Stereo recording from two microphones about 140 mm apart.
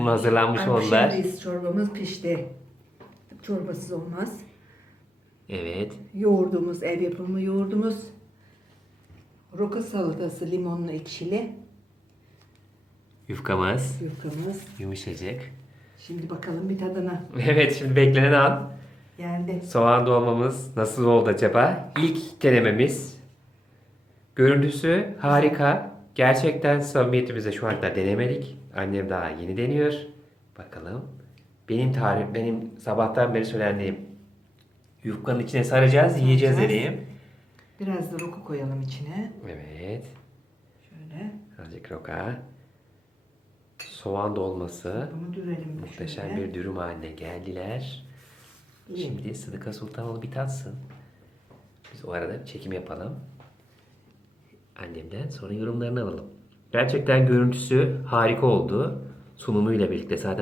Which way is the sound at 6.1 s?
15° right (ahead or behind).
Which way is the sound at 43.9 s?
5° left (ahead or behind).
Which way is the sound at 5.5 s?
Centre (ahead or behind).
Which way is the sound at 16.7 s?
15° right (ahead or behind).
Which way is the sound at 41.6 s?
5° left (ahead or behind).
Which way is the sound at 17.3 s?
Centre (ahead or behind).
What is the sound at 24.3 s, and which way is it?
Speech, 5° left (ahead or behind).